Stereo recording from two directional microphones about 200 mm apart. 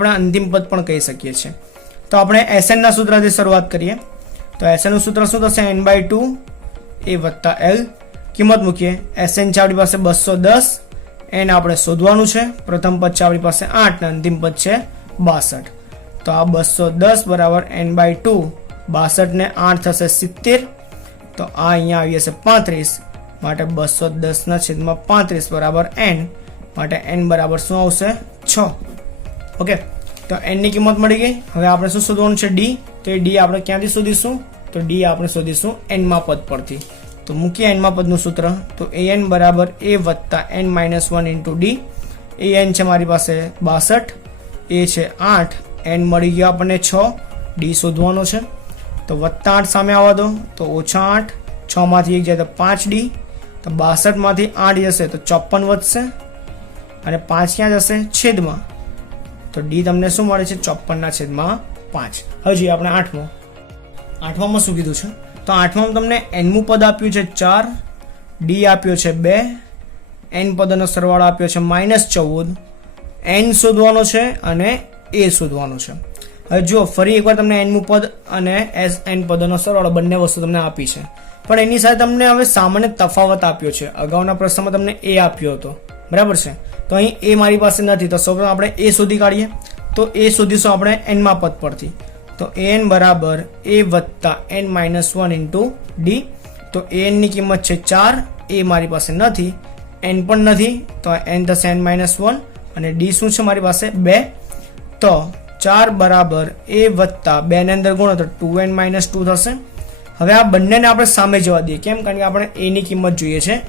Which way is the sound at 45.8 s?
55° left (ahead or behind).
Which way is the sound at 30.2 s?
50° left (ahead or behind).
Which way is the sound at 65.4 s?
55° left (ahead or behind).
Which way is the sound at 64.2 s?
30° left (ahead or behind).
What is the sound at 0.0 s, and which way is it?
Speech, 55° left (ahead or behind).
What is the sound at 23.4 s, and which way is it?
Speech, 55° left (ahead or behind).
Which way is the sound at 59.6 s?
50° left (ahead or behind).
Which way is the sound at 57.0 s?
50° left (ahead or behind).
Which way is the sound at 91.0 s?
55° left (ahead or behind).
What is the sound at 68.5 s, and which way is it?
Speech, 55° left (ahead or behind).